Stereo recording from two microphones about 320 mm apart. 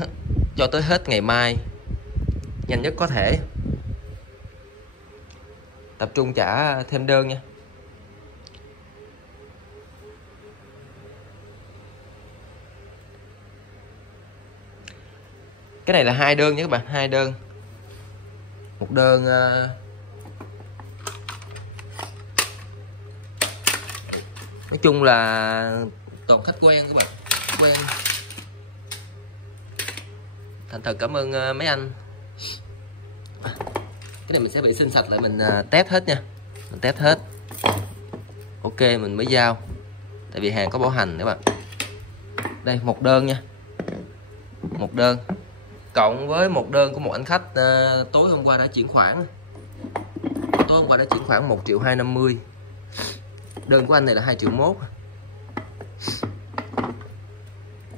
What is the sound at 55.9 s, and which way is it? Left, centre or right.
Music, centre.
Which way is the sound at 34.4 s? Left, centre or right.
Centre.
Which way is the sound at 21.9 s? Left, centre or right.
Centre.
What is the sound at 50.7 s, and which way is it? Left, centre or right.
Speech, centre.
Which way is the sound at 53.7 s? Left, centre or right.
Centre.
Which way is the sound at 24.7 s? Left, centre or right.
Centre.